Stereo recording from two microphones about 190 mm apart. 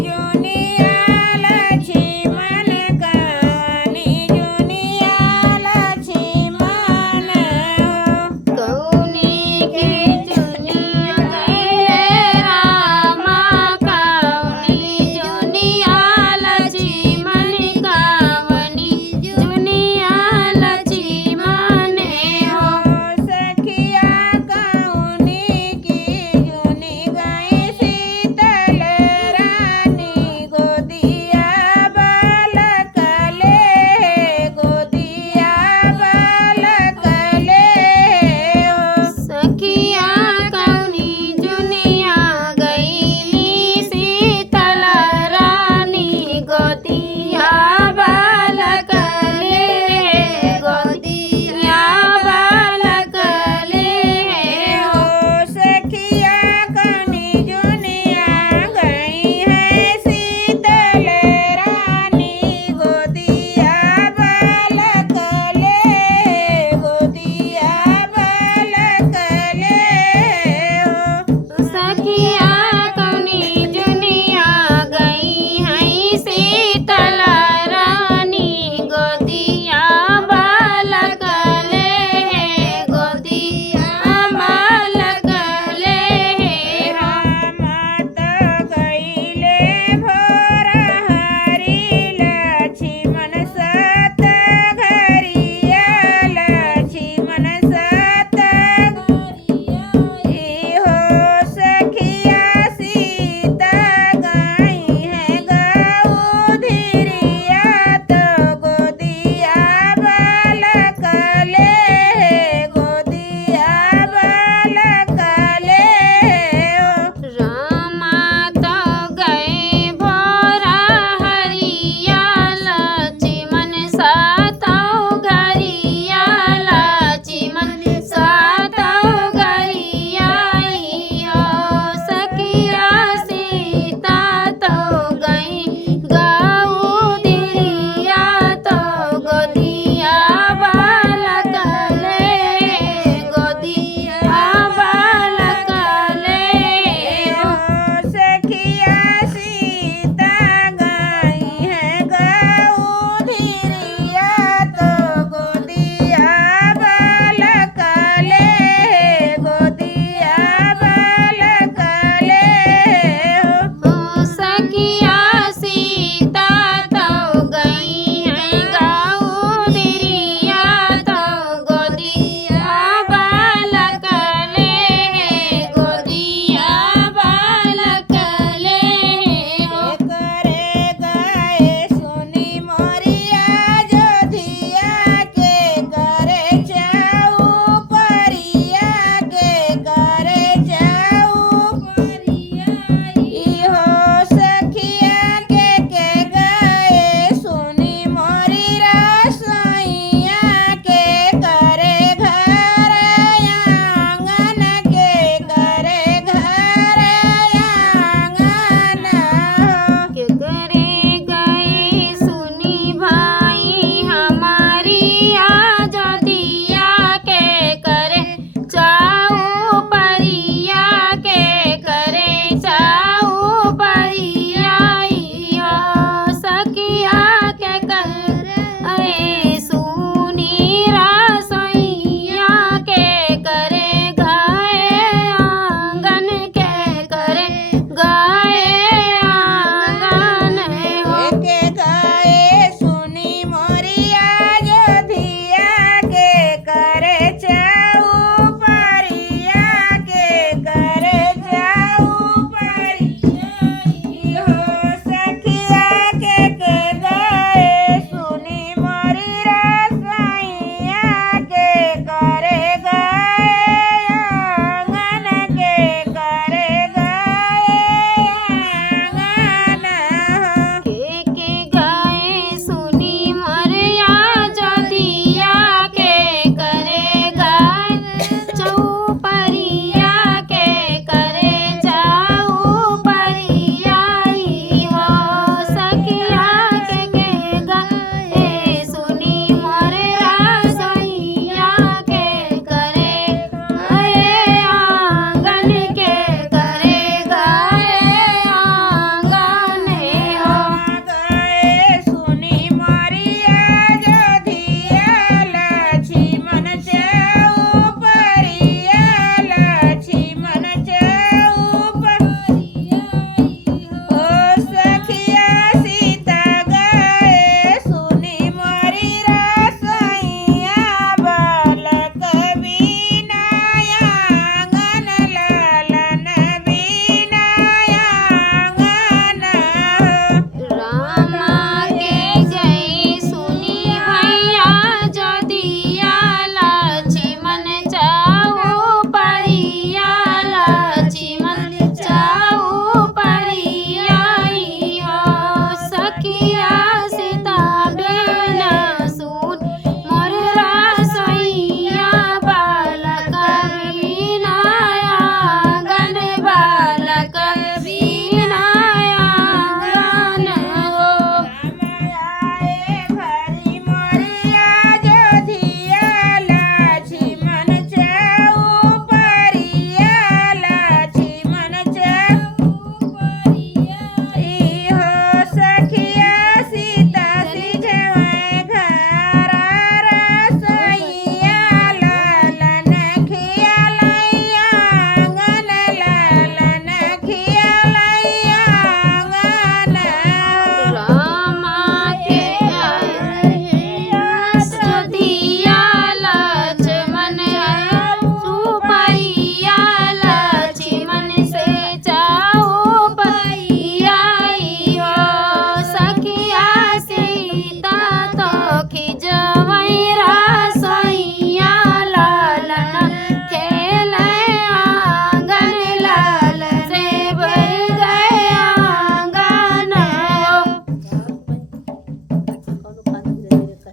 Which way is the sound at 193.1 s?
50° left (ahead or behind).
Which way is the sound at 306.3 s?
60° left (ahead or behind).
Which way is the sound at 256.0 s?
45° left (ahead or behind).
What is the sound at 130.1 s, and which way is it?
Child singing, 5° right (ahead or behind).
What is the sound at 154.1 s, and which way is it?
Music, 20° left (ahead or behind).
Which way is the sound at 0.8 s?
45° left (ahead or behind).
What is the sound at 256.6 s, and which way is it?
Music, 30° left (ahead or behind).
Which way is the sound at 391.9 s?
5° right (ahead or behind).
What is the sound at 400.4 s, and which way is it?
Music, 10° right (ahead or behind).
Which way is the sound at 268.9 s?
55° left (ahead or behind).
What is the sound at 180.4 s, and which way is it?
Music, 45° left (ahead or behind).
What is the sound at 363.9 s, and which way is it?
Music, 55° left (ahead or behind).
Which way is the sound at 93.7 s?
50° left (ahead or behind).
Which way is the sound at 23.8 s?
50° left (ahead or behind).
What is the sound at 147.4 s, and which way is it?
Music, 55° left (ahead or behind).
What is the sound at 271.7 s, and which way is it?
Music, 10° right (ahead or behind).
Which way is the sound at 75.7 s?
10° right (ahead or behind).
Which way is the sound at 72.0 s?
10° right (ahead or behind).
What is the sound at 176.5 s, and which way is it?
Music, 30° right (ahead or behind).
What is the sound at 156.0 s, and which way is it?
Music, 65° left (ahead or behind).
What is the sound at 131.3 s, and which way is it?
Music, 5° right (ahead or behind).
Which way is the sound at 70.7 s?
55° left (ahead or behind).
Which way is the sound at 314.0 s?
55° left (ahead or behind).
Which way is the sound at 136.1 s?
5° right (ahead or behind).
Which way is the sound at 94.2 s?
50° left (ahead or behind).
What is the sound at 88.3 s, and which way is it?
Music, 50° left (ahead or behind).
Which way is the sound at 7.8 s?
40° left (ahead or behind).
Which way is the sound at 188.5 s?
50° left (ahead or behind).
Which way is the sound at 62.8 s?
60° left (ahead or behind).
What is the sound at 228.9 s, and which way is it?
Music, 5° right (ahead or behind).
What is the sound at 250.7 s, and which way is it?
Music, 35° left (ahead or behind).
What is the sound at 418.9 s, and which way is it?
Music, 40° right (ahead or behind).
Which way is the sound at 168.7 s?
5° right (ahead or behind).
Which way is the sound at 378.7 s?
55° left (ahead or behind).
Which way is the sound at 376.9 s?
55° left (ahead or behind).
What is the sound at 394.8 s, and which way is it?
Music, 5° right (ahead or behind).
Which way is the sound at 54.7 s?
50° left (ahead or behind).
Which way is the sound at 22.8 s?
50° left (ahead or behind).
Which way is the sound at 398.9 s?
10° right (ahead or behind).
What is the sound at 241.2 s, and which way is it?
Music, 55° left (ahead or behind).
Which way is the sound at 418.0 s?
5° right (ahead or behind).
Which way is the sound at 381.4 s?
55° left (ahead or behind).